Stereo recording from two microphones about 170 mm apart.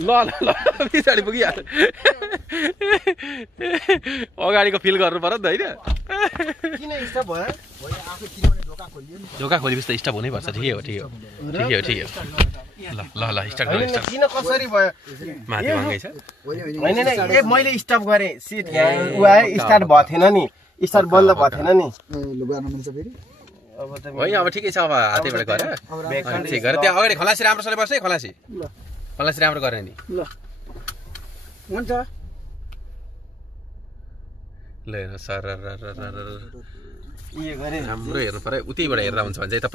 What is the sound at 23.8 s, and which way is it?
Speech, 10° right (ahead or behind).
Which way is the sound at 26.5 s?
Centre (ahead or behind).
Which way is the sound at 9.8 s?
5° right (ahead or behind).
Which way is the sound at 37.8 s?
25° right (ahead or behind).